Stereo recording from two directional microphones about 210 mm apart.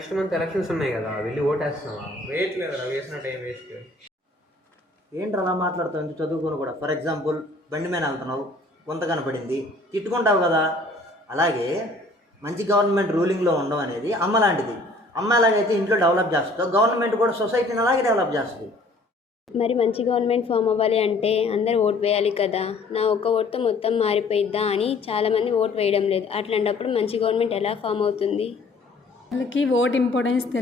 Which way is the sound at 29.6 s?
65° left (ahead or behind).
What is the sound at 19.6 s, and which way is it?
A woman's voice, 30° left (ahead or behind).